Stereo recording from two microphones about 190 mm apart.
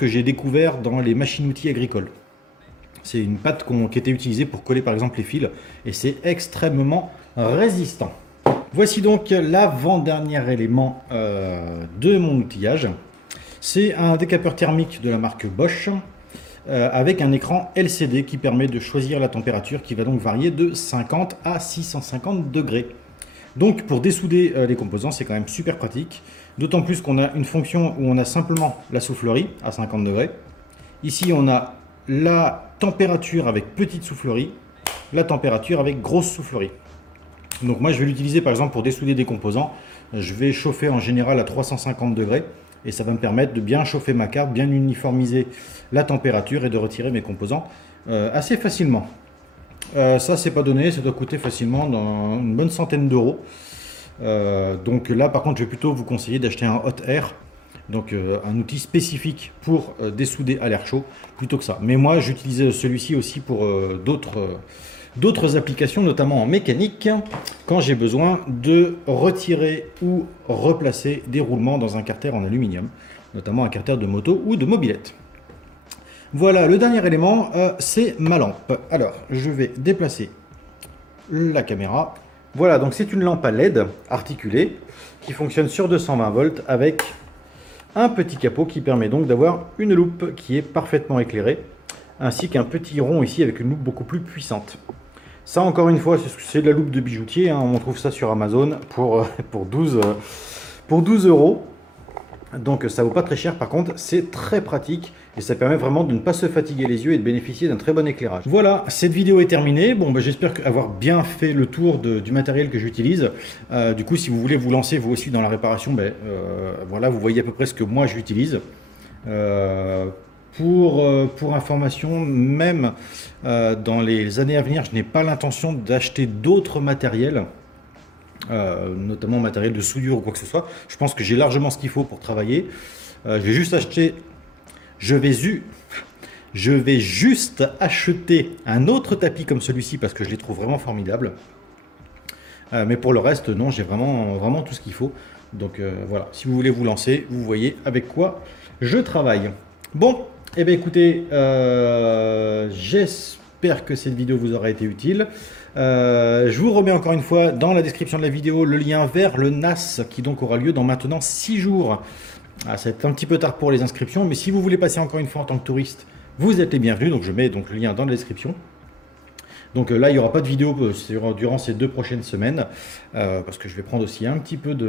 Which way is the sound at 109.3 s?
50° left (ahead or behind).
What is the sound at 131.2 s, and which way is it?
Speech, 55° left (ahead or behind).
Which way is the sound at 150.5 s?
60° left (ahead or behind).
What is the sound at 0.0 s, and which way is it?
Speech, 50° left (ahead or behind).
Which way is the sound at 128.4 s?
60° left (ahead or behind).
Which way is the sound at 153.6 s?
60° left (ahead or behind).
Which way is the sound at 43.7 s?
45° left (ahead or behind).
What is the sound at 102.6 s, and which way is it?
Speech, centre (ahead or behind).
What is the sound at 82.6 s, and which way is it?
Speech, centre (ahead or behind).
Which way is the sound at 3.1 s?
60° left (ahead or behind).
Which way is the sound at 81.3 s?
40° left (ahead or behind).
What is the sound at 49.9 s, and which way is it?
Speech, 45° left (ahead or behind).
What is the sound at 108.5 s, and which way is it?
Speech, 55° left (ahead or behind).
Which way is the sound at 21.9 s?
45° left (ahead or behind).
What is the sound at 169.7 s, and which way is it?
Speech, 60° left (ahead or behind).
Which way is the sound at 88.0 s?
5° right (ahead or behind).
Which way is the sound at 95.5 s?
Centre (ahead or behind).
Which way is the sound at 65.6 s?
55° left (ahead or behind).